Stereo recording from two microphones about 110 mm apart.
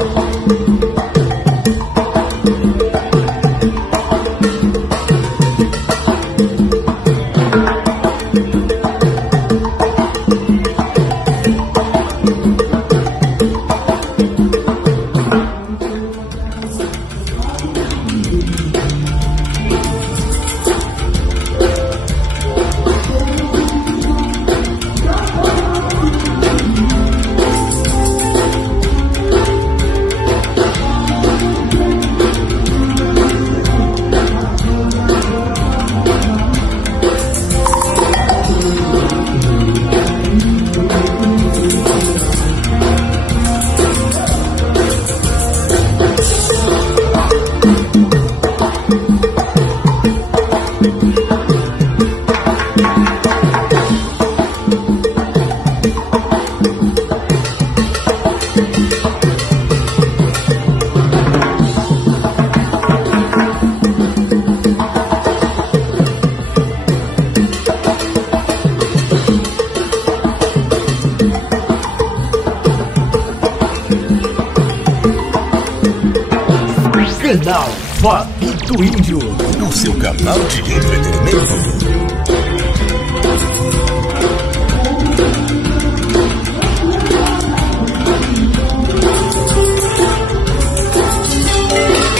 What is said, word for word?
Canal Fabito Índio, o seu canal de entretenimento.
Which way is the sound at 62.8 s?
20° right (ahead or behind).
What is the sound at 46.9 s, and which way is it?
Music, 30° right (ahead or behind).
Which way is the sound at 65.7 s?
30° right (ahead or behind).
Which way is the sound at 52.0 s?
30° right (ahead or behind).